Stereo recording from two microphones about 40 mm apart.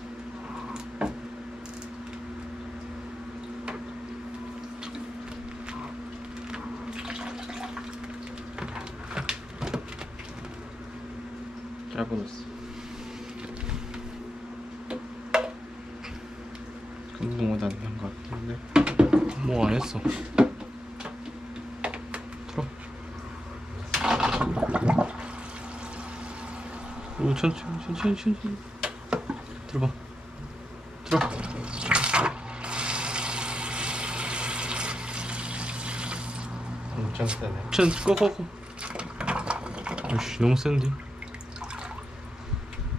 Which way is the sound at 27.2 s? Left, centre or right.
Centre.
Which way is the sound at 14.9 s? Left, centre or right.
Right.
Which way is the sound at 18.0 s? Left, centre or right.
Right.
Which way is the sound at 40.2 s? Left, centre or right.
Centre.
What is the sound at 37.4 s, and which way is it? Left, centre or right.
Speech, centre.